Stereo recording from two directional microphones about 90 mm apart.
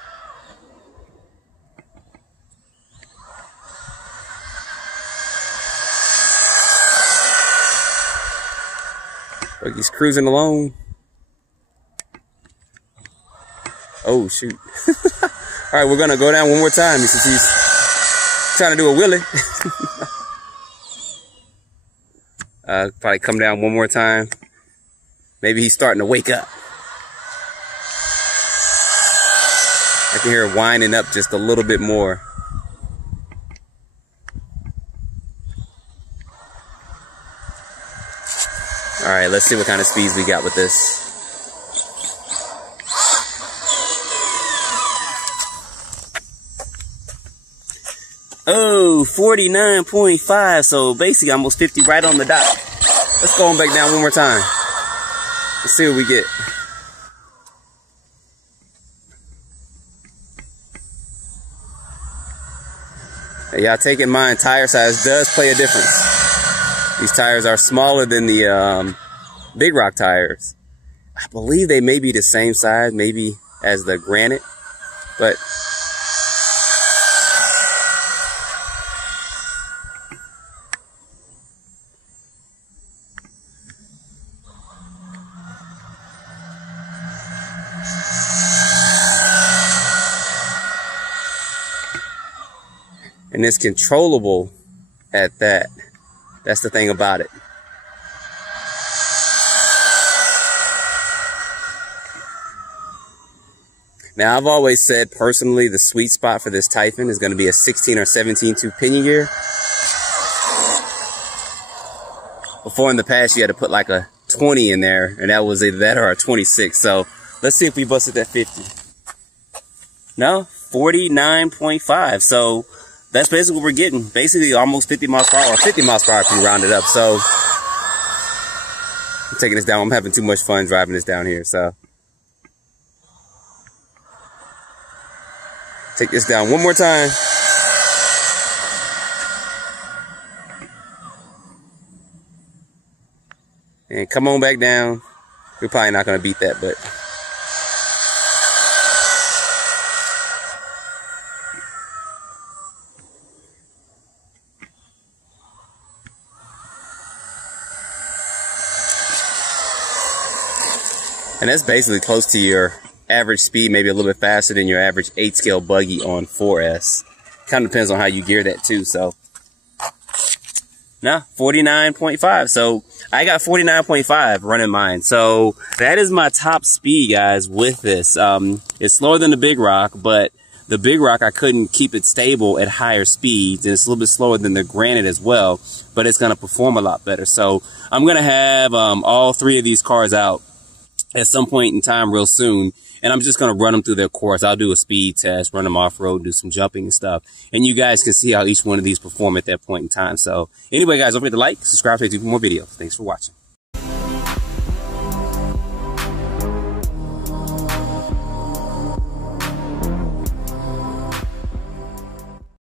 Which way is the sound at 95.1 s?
30° left (ahead or behind).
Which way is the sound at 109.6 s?
45° right (ahead or behind).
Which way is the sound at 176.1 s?
40° right (ahead or behind).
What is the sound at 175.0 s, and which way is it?
Speech, 5° left (ahead or behind).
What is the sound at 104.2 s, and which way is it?
Speech, 30° left (ahead or behind).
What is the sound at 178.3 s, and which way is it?
Speech, 55° right (ahead or behind).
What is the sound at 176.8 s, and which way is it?
Speech, 50° right (ahead or behind).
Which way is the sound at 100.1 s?
15° right (ahead or behind).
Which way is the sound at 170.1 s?
55° right (ahead or behind).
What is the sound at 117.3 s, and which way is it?
Speech, 45° left (ahead or behind).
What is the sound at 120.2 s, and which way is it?
A man's voice, 30° left (ahead or behind).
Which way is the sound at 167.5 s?
30° left (ahead or behind).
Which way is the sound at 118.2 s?
30° left (ahead or behind).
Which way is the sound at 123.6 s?
30° left (ahead or behind).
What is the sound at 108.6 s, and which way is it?
Speech, 35° left (ahead or behind).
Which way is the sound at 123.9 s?
40° left (ahead or behind).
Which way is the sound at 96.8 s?
30° left (ahead or behind).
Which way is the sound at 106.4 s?
20° left (ahead or behind).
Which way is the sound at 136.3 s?
35° left (ahead or behind).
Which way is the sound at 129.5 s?
25° left (ahead or behind).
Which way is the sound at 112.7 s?
30° left (ahead or behind).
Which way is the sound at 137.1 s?
50° right (ahead or behind).